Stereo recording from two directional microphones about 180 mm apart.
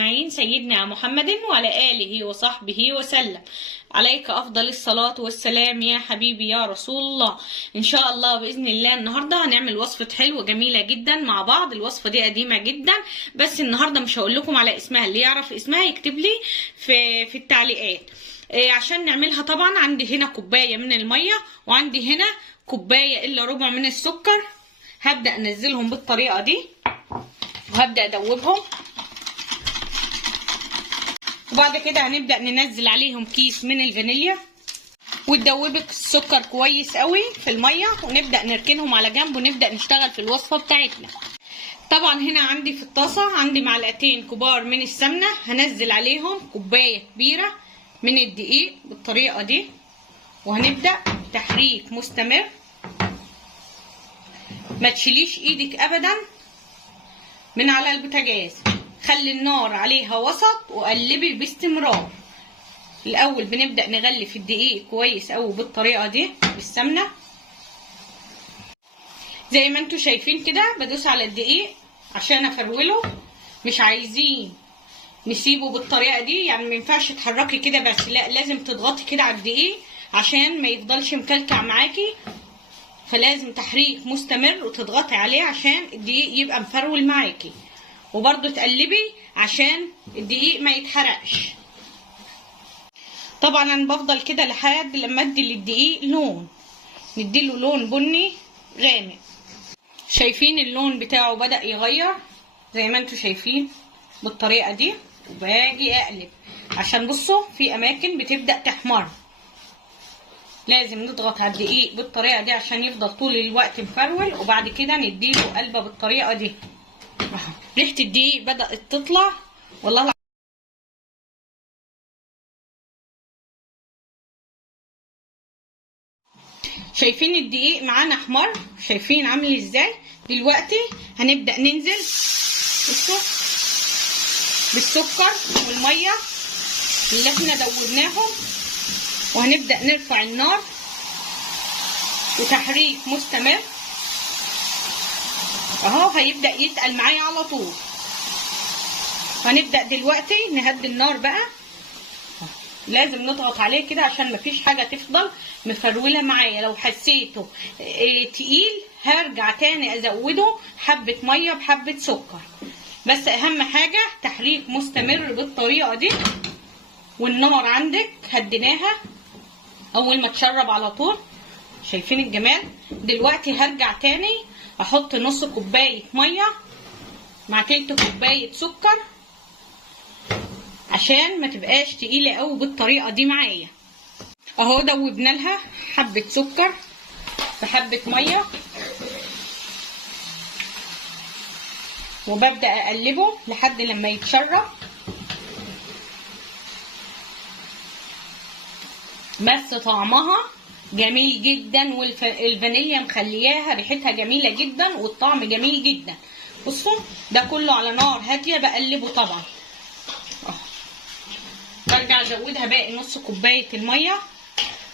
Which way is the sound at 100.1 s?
55° right (ahead or behind).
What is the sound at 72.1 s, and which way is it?
A woman's voice, 55° right (ahead or behind).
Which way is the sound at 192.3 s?
55° right (ahead or behind).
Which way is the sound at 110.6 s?
55° right (ahead or behind).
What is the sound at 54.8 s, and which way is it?
A woman's voice, 55° right (ahead or behind).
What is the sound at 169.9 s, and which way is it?
A woman's voice, 55° right (ahead or behind).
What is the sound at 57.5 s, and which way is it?
Speech, 55° right (ahead or behind).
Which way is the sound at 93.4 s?
40° right (ahead or behind).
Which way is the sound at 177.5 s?
55° right (ahead or behind).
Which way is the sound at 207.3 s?
60° right (ahead or behind).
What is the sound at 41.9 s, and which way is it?
A woman's voice, 45° right (ahead or behind).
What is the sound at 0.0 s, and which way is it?
A woman's voice, 40° right (ahead or behind).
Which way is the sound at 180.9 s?
55° right (ahead or behind).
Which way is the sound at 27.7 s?
50° right (ahead or behind).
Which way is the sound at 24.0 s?
55° right (ahead or behind).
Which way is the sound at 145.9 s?
55° right (ahead or behind).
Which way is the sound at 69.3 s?
50° right (ahead or behind).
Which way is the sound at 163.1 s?
55° right (ahead or behind).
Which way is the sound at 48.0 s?
50° right (ahead or behind).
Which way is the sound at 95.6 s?
40° right (ahead or behind).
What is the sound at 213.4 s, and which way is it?
Speech, 55° right (ahead or behind).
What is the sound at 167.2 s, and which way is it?
A woman's voice, 55° right (ahead or behind).